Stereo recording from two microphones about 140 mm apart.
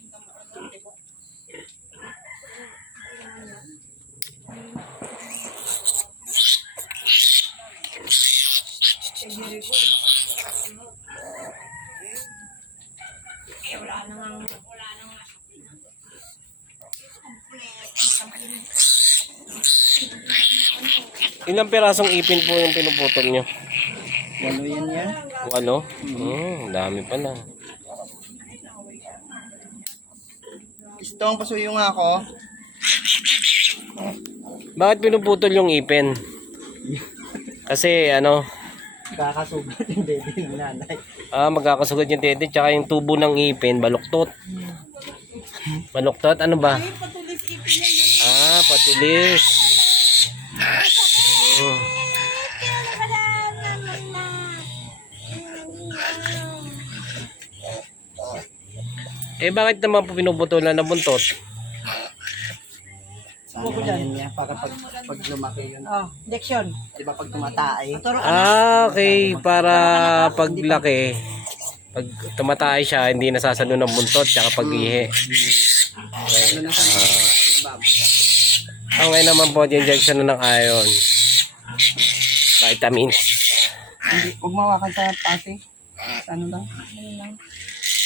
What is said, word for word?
Wala nang wala nang ilang pirasong ipin po yung pinuputol nyo? Walo yan yan. Walo? Hmm, dami pa na. Ito ang pasuyong ako. Bakit pinuputol yung ipin? Kasi ano? Magkakasugat yung dede ng nanay. Ah, magkakasugat yung dede. Tsaka yung tubo ng ipin, baluktot. Baluktot, ano ba? Ah, patulis. Oh. Eh, bakit naman po pinuputulan ng buntot? Ano ko dyan niya para pag, pag lumaki yun. Oh, injection. Diba pag tumatay? Ah, okay. Para paglaki, pag tumatay siya, hindi nasasalo ng buntot tsaka pag-ihi. Okay. Ah, ngayon naman po, injection na ng iron. Vitamins. Hindi, huwag mawakan sa pati. Ano lang? Ano lang?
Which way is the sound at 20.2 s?
20° right (ahead or behind).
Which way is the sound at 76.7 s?
Centre (ahead or behind).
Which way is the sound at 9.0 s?
40° right (ahead or behind).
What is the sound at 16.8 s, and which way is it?
Chicken, 15° right (ahead or behind).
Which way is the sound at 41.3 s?
Centre (ahead or behind).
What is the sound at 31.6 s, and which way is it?
Speech, 50° right (ahead or behind).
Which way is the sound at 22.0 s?
15° right (ahead or behind).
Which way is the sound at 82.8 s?
Centre (ahead or behind).